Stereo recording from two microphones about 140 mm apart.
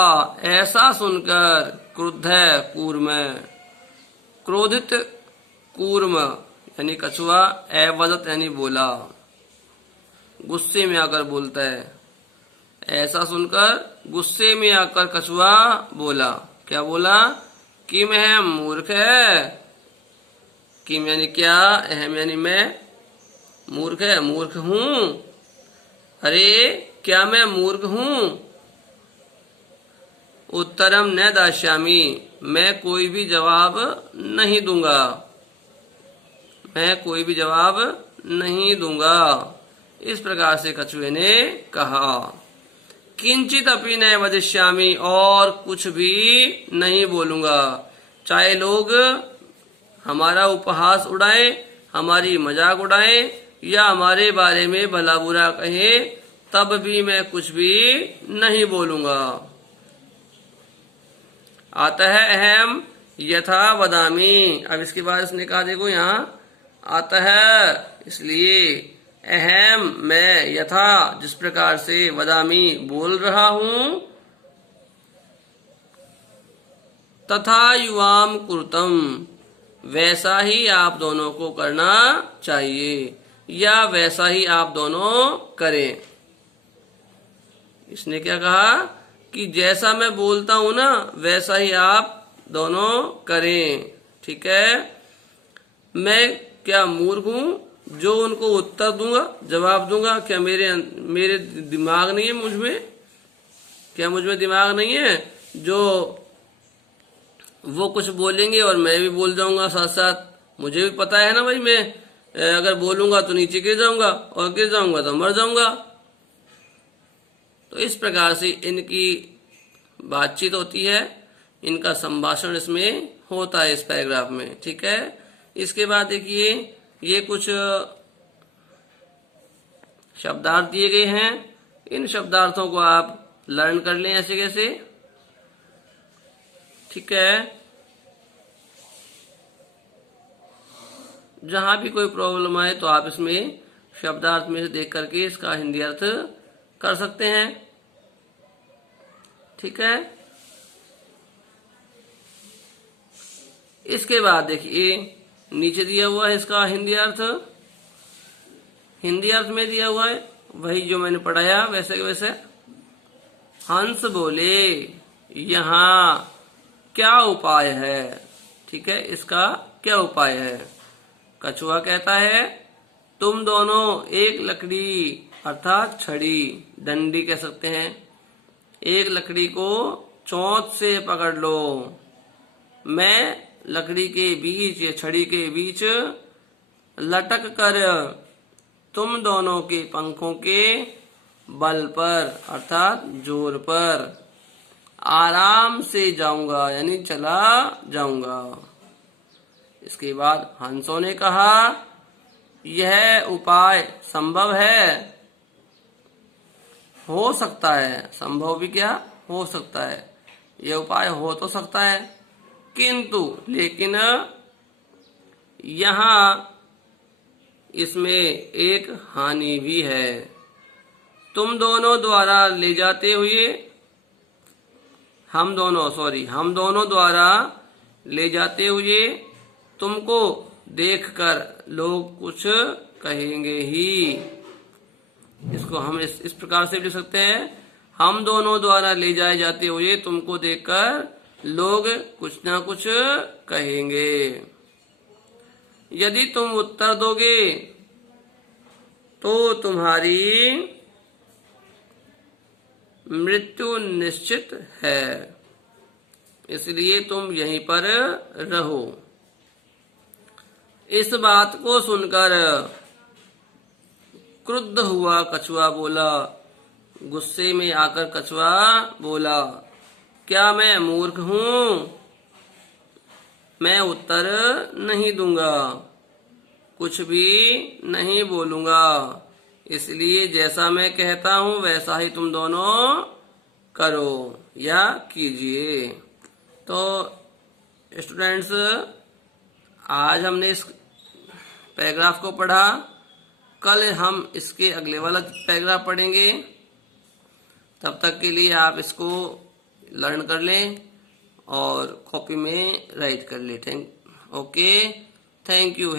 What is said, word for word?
ऐसा सुनकर क्रुद्ध कूर्म, क्रोधित कूर्म यानी कछुआ, अवदत यानी बोला, गुस्से में आकर बोलता है। ऐसा सुनकर गुस्से में आकर कछुआ बोला, क्या बोला? किम अहम मूर्ख है, किम यानी क्या, अहम यानी मैं, मूर्ख है मूर्ख हूं, अरे क्या मैं मूर्ख हूं? उत्तरम न दास्यामि, मैं कोई भी जवाब नहीं दूंगा, मैं कोई भी जवाब नहीं दूंगा, इस प्रकार से कछुए ने कहा। किंचित अपि न वदिष्यामि, और कुछ भी नहीं बोलूंगा, चाहे लोग हमारा उपहास उड़ाए, हमारी मजाक उड़ाए या हमारे बारे में भला बुरा कहे, तब भी मैं कुछ भी नहीं बोलूंगा। अतः अहम यथा वदामि, अब इसके बाद इसने कहा, देखो यहाँ अतः इसलिए, अहम मैं, यथा जिस प्रकार से, वदामि बोल रहा हूं, तथा युवाम कुरुतम वैसा ही आप दोनों को करना चाहिए, या वैसा ही आप दोनों करें। इसने क्या कहा कि जैसा मैं बोलता हूं ना वैसा ही आप दोनों करें, ठीक है। मैं क्या मूर्ख हूं जो उनको उत्तर दूंगा, जवाब दूंगा? क्या मेरे मेरे दिमाग नहीं है मुझ में? क्या मुझ में दिमाग नहीं है जो वो कुछ बोलेंगे और मैं भी बोल जाऊंगा साथ साथ? मुझे भी पता है ना भाई, मैं अगर बोलूंगा तो नीचे गिर जाऊंगा और गिर जाऊंगा तो मर जाऊंगा। तो इस प्रकार से इनकी बातचीत होती है, इनका संभाषण इसमें होता है इस पैराग्राफ में, ठीक है। इसके बाद देखिए ये कुछ शब्दार्थ दिए गए हैं, इन शब्दार्थों को आप लर्न कर लें ऐसे कैसे, ठीक है। जहां भी कोई प्रॉब्लम आए तो आप इसमें शब्दार्थ में से देख करके इसका हिंदी अर्थ कर सकते हैं, ठीक है। इसके बाद देखिए नीचे दिया हुआ है इसका हिंदी अर्थ, हिंदी अर्थ में दिया हुआ है वही जो मैंने पढ़ाया वैसे वैसे हंस बोले यहाँ क्या उपाय है। ठीक है, इसका क्या उपाय है। कछुआ कहता है तुम दोनों एक लकड़ी अर्थात छड़ी, डंडी कह सकते हैं, एक लकड़ी को चोंच से पकड़ लो, मैं लकड़ी के बीच या छड़ी के बीच लटक कर तुम दोनों के पंखों के बल पर अर्थात जोर पर आराम से जाऊंगा, यानी चला जाऊंगा। इसके बाद हंसों ने कहा यह उपाय संभव है। हो सकता है, संभव भी क्या हो सकता है, यह उपाय हो तो सकता है, किंतु लेकिन यहाँ इसमें एक हानि भी है। तुम दोनों द्वारा ले जाते हुए हम दोनों सॉरी हम दोनों द्वारा ले जाते हुए तुमको देखकर लोग कुछ कहेंगे ही। इसको हम इस, इस प्रकार से लिख सकते हैं, हम दोनों द्वारा ले जाए जाते हुए तुमको देखकर लोग कुछ ना कुछ कहेंगे। यदि तुम उत्तर दोगे तो तुम्हारी मृत्यु निश्चित है, इसलिए तुम यहीं पर रहो। इस बात को सुनकर क्रुद्ध हुआ कछुआ बोला, गुस्से में आकर कछुआ बोला क्या मैं मूर्ख हूँ, मैं उत्तर नहीं दूंगा, कुछ भी नहीं बोलूंगा, इसलिए जैसा मैं कहता हूँ वैसा ही तुम दोनों करो या कीजिए। तो स्टूडेंट्स, आज हमने इस पैराग्राफ को पढ़ा, कल हम इसके अगले वाला पैराग्राफ पढ़ेंगे। तब तक के लिए आप इसको लर्न कर लें और कॉपी में राइट कर लें। Thank okay thank you.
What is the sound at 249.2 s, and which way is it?
Speech, 15° right (ahead or behind).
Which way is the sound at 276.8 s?
15° right (ahead or behind).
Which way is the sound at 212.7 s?
20° right (ahead or behind).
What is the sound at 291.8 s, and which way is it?
Speech, 15° right (ahead or behind).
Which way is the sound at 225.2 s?
10° right (ahead or behind).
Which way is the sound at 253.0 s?
10° right (ahead or behind).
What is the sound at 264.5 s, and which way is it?
Speech, 10° right (ahead or behind).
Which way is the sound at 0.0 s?
10° right (ahead or behind).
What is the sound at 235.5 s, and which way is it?
Speech, 15° right (ahead or behind).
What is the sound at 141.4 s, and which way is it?
Speech, 10° right (ahead or behind).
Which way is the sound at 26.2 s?
5° right (ahead or behind).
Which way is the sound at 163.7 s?
15° right (ahead or behind).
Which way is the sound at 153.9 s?
15° right (ahead or behind).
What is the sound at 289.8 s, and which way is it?
Speech, 15° right (ahead or behind).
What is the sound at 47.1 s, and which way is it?
A man's voice, 10° right (ahead or behind).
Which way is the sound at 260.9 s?
15° right (ahead or behind).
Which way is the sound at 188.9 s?
15° right (ahead or behind).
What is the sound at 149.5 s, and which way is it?
Speech, 15° right (ahead or behind).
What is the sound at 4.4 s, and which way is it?
Speech, 10° right (ahead or behind).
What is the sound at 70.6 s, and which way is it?
Speech, 25° right (ahead or behind).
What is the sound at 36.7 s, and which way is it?
A man's voice, 10° right (ahead or behind).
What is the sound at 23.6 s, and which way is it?
Speech, 5° right (ahead or behind).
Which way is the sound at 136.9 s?
10° right (ahead or behind).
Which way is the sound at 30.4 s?
10° right (ahead or behind).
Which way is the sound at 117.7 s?
5° right (ahead or behind).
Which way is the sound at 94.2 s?
5° right (ahead or behind).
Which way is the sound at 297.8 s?
15° right (ahead or behind).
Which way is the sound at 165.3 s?
15° right (ahead or behind).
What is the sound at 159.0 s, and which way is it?
Speech, 15° right (ahead or behind).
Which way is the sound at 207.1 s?
15° right (ahead or behind).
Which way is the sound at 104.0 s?
10° right (ahead or behind).